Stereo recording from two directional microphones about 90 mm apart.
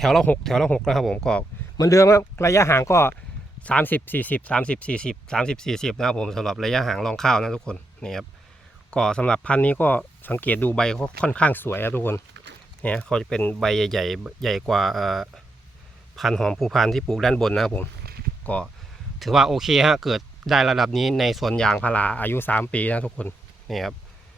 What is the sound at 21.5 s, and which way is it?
Speech, 10° left (ahead or behind).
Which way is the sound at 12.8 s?
15° left (ahead or behind).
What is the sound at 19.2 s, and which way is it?
Speech, 5° right (ahead or behind).